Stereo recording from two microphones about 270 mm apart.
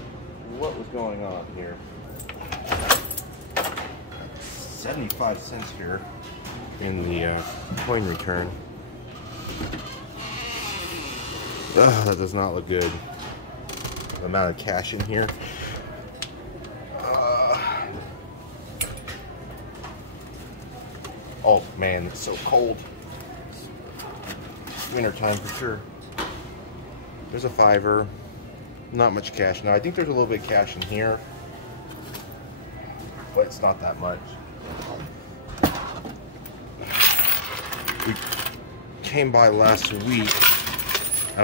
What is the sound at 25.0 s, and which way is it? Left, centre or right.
Speech, left.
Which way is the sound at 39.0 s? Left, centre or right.
Left.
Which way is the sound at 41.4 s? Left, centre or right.
Left.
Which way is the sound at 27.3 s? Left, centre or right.
Left.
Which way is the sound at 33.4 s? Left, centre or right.
Left.